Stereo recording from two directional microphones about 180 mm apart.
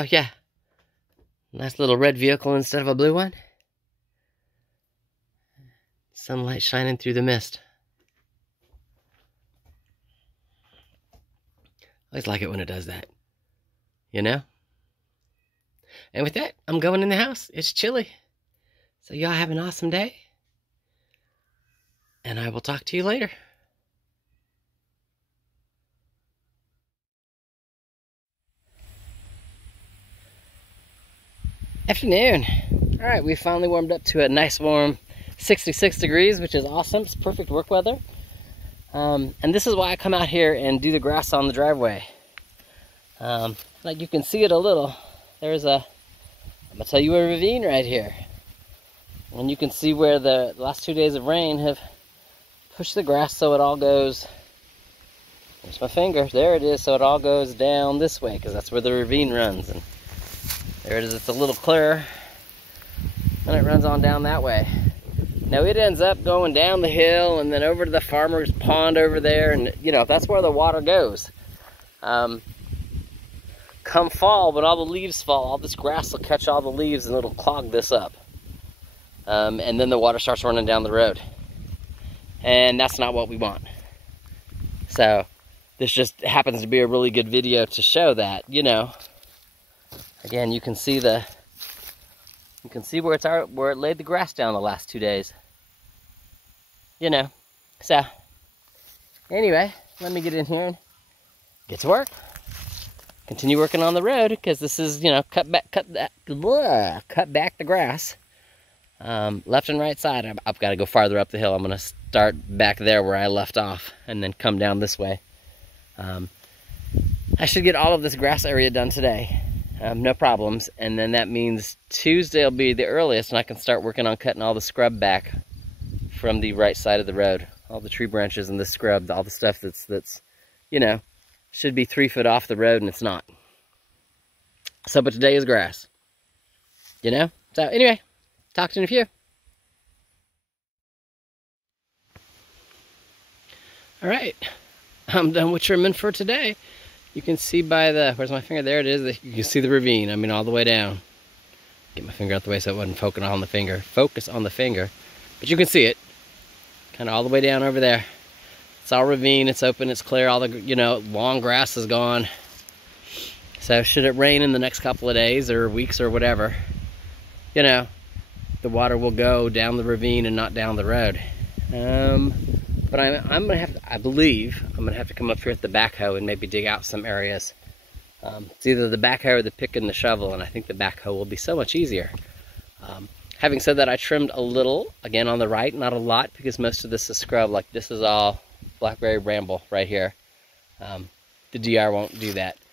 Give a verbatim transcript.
Oh yeah, nice little red vehicle instead of a blue one. Sunlight shining through the mist. I always like it when it does that, you know? And with that, I'm going in the house. It's chilly. So y'all have an awesome day. And I will talk to you later. Afternoon. All right, we finally warmed up to a nice warm sixty-six degrees, which is awesome. It's perfect work weather. Um, and this is why I come out here and do the grass on the driveway. Um, like you can see it a little. There's a, I'm gonna tell you a ravine right here. And you can see where the last two days of rain have pushed the grass so it all goes, there's my finger, there it is, so it all goes down this way, because that's where the ravine runs. And there it is, it's a little clearer, and it runs on down that way. Now it ends up going down the hill and then over to the farmer's pond over there, and you know, that's where the water goes. Um, come fall, when all the leaves fall, all this grass will catch all the leaves and it'll clog this up. Um, and then the water starts running down the road. And that's not what we want. So this just happens to be a really good video to show that, you know. Again, you can see the, you can see where it's our, where it laid the grass down the last two days. You know. So anyway, let me get in here and get to work. Continue working on the road, because this is, you know, cut back, cut that, blah, cut back the grass, um, left and right side. I've, I've got to go farther up the hill. I'm gonna start back there where I left off, and then come down this way. Um, I should get all of this grass area done today. Um, no problems, and then that means Tuesday will be the earliest, and I can start working on cutting all the scrub back from the right side of the road. All the tree branches and the scrub, all the stuff that's, that's, you know, should be three foot off the road, and it's not. So, but today is grass, you know? So anyway, talk to you in a few. All right, I'm done with trimming for today. You can see by the, where's my finger? There it is. You can see the ravine. I mean, all the way down. Get my finger out the way so it wasn't focusing on the finger. Focus on the finger. But you can see it. Kind of all the way down over there. It's all ravine. It's open. It's clear. All the, you know, long grass is gone. So should it rain in the next couple of days or weeks or whatever, you know, the water will go down the ravine and not down the road. Um... But I'm, I'm going to have to, I believe, I'm going to have to come up here with the backhoe and maybe dig out some areas. Um, it's either the backhoe or the pick and the shovel, and I think the backhoe will be so much easier. Um, having said that, I trimmed a little, again on the right, not a lot, because most of this is scrub. Like this is all blackberry bramble right here. Um, the D R won't do that.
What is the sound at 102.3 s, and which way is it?
Walk, 10° right (ahead or behind).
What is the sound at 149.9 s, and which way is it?
Speech, 5° left (ahead or behind).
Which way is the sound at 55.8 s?
5° left (ahead or behind).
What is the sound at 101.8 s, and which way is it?
Speech, 15° left (ahead or behind).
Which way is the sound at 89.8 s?
20° right (ahead or behind).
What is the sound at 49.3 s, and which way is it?
Speech, 5° right (ahead or behind).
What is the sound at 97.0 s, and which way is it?
Speech, centre (ahead or behind).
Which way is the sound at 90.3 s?
Centre (ahead or behind).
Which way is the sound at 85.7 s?
10° left (ahead or behind).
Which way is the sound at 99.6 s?
Centre (ahead or behind).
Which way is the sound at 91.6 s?
10° right (ahead or behind).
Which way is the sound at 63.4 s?
10° left (ahead or behind).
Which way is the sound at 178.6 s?
15° left (ahead or behind).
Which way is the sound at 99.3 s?
20° left (ahead or behind).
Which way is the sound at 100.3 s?
20° left (ahead or behind).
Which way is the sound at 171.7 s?
15° left (ahead or behind).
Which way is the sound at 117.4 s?
10° left (ahead or behind).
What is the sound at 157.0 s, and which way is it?
Speech, 5° left (ahead or behind).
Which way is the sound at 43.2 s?
Centre (ahead or behind).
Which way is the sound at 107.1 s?
10° left (ahead or behind).